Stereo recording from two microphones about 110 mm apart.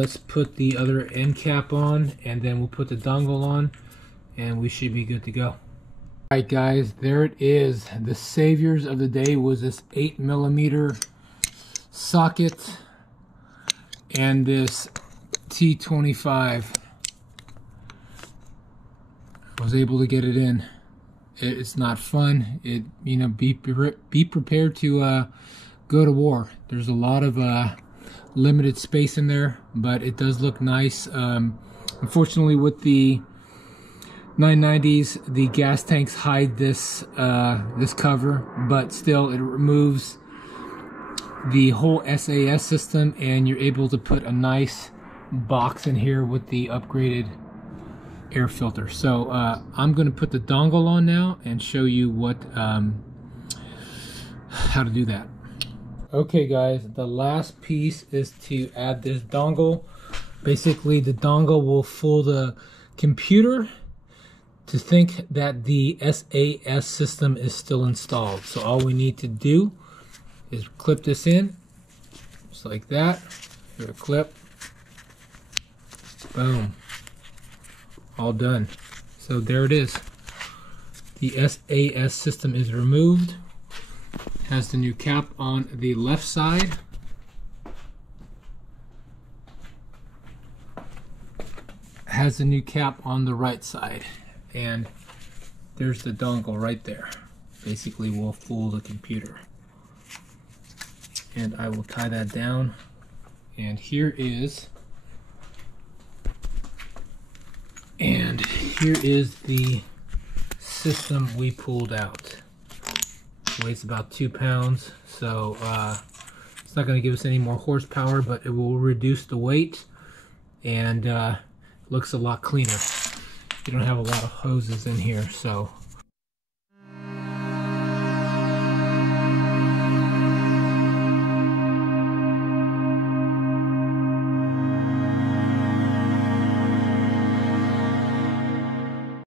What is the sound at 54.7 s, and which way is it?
Speech, 40° right (ahead or behind).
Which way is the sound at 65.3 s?
55° right (ahead or behind).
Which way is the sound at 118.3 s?
30° left (ahead or behind).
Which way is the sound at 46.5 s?
Centre (ahead or behind).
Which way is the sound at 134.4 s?
Centre (ahead or behind).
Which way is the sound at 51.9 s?
40° right (ahead or behind).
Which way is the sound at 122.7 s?
Centre (ahead or behind).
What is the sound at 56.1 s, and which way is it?
Speech, centre (ahead or behind).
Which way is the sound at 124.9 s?
30° left (ahead or behind).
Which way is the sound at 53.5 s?
40° right (ahead or behind).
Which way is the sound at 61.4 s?
Centre (ahead or behind).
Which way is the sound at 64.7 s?
5° left (ahead or behind).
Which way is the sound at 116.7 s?
25° left (ahead or behind).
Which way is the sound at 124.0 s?
Centre (ahead or behind).